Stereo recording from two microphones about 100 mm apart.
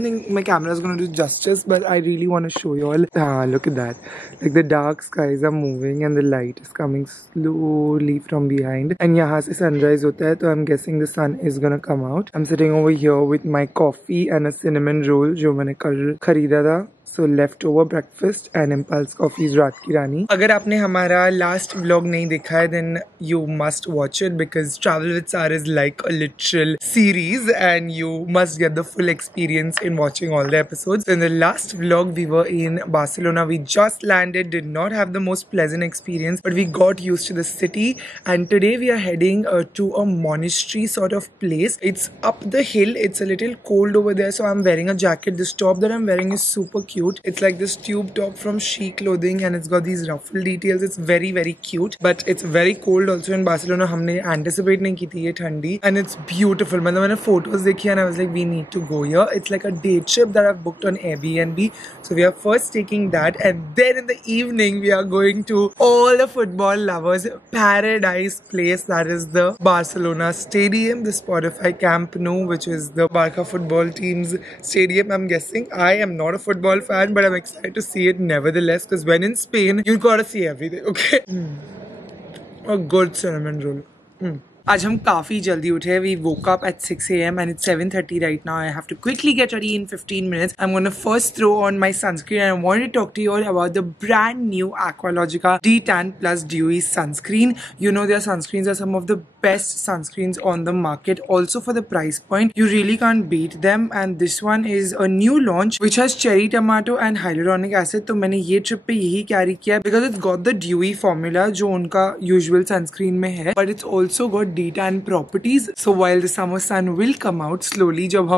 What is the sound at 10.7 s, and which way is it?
Speech, 20° right (ahead or behind).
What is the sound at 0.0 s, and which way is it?
Speech, 15° right (ahead or behind).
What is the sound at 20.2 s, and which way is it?
A man's voice, 5° left (ahead or behind).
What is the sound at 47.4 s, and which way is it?
Speech, 10° left (ahead or behind).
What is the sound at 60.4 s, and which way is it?
Speech, 5° left (ahead or behind).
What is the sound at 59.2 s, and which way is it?
Speech, 15° left (ahead or behind).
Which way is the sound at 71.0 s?
5° left (ahead or behind).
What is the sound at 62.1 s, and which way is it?
Speech, 5° left (ahead or behind).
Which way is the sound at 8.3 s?
10° right (ahead or behind).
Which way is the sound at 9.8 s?
15° left (ahead or behind).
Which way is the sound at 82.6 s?
Centre (ahead or behind).